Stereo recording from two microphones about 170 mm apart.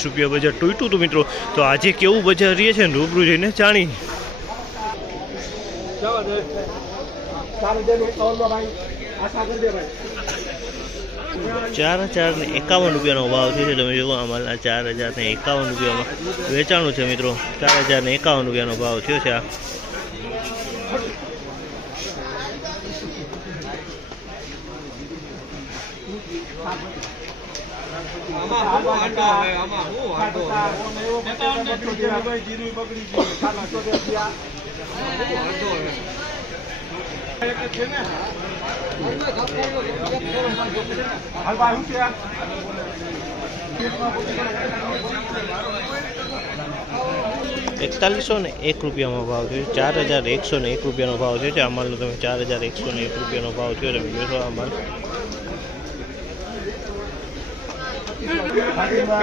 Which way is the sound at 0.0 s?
Centre (ahead or behind).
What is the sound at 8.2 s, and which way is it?
Speech, 25° right (ahead or behind).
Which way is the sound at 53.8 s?
Centre (ahead or behind).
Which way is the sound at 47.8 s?
5° left (ahead or behind).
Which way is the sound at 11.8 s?
Centre (ahead or behind).